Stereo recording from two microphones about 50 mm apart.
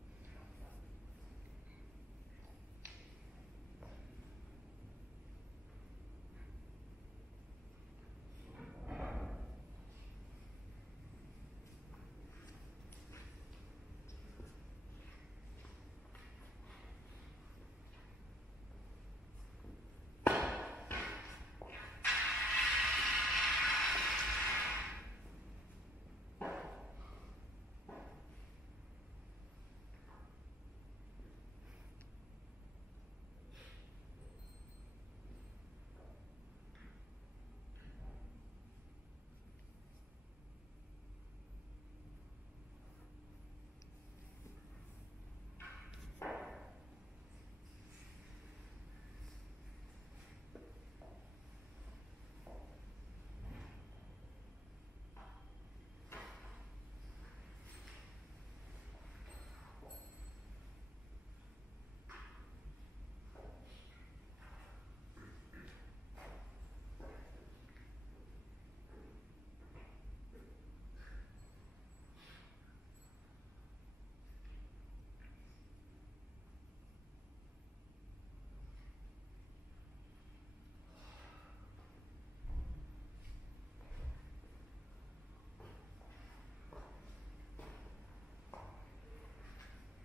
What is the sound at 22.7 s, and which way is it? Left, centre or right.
Music, centre.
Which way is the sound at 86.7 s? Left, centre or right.
Centre.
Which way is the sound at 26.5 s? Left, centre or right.
Centre.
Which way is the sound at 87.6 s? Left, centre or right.
Centre.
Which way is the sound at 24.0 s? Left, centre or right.
Centre.